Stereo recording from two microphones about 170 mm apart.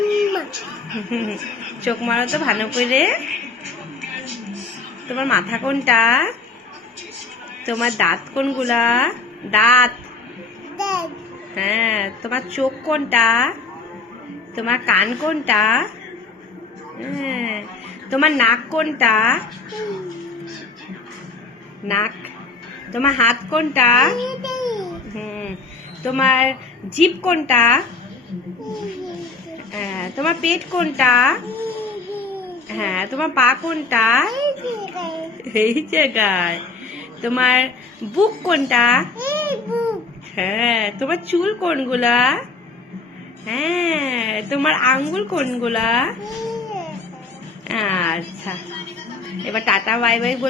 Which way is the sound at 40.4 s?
Centre (ahead or behind).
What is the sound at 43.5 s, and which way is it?
A woman's voice, centre (ahead or behind).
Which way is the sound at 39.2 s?
10° right (ahead or behind).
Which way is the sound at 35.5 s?
10° right (ahead or behind).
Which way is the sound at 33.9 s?
15° left (ahead or behind).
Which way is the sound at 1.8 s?
5° left (ahead or behind).